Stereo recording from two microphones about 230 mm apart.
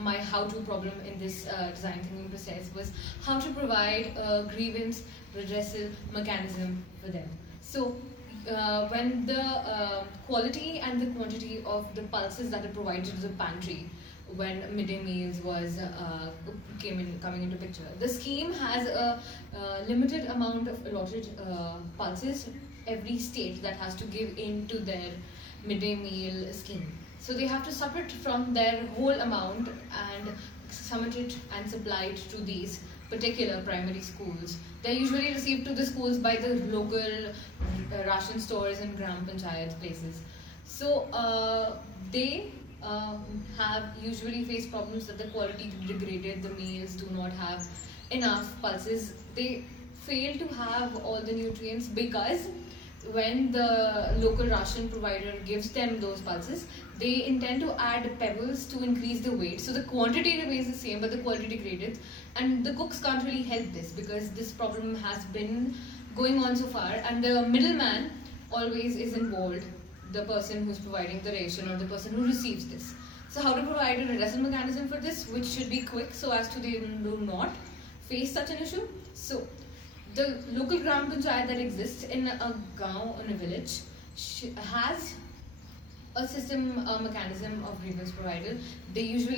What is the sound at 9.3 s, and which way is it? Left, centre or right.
A woman's voice, left.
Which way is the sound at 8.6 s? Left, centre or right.
Left.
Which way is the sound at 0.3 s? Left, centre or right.
Left.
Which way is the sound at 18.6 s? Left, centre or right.
Left.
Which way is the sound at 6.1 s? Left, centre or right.
Left.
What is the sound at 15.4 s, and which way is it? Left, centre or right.
A woman's voice, left.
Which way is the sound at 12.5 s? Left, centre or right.
Left.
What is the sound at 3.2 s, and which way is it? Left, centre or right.
A woman's voice, left.